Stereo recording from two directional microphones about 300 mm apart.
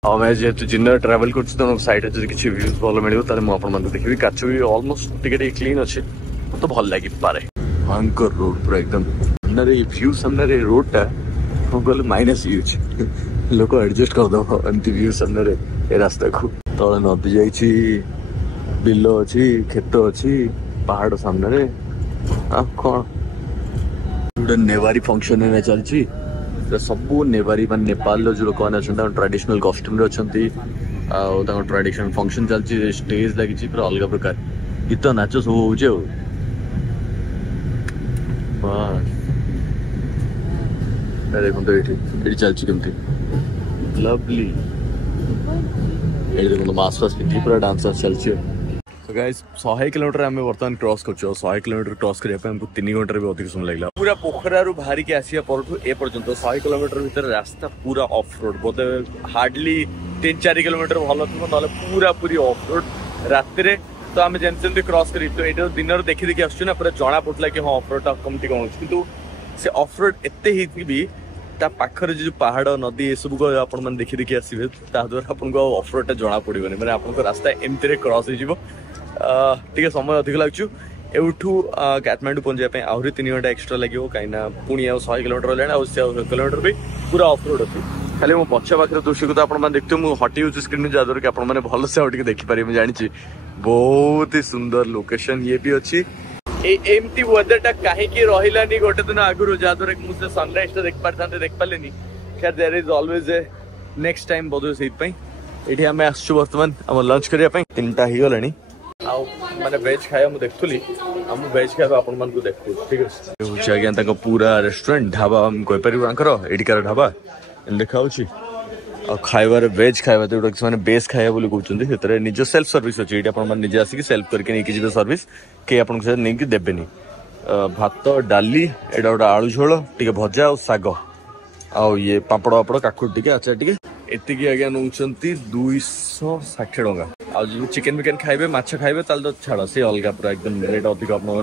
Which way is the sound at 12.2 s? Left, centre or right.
Centre.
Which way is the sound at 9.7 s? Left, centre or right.
Centre.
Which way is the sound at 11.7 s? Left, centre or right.
Centre.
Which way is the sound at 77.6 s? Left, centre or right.
Left.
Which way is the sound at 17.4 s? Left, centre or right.
Centre.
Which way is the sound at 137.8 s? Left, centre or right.
Centre.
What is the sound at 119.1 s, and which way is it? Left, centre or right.
Speech, centre.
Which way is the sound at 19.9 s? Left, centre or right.
Centre.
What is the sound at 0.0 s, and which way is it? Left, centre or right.
Speech, centre.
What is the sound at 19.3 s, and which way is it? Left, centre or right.
Speech, centre.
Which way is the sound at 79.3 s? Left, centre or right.
Centre.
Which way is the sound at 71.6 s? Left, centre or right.
Centre.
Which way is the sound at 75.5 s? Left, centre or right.
Centre.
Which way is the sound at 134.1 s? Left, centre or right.
Centre.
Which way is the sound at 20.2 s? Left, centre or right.
Centre.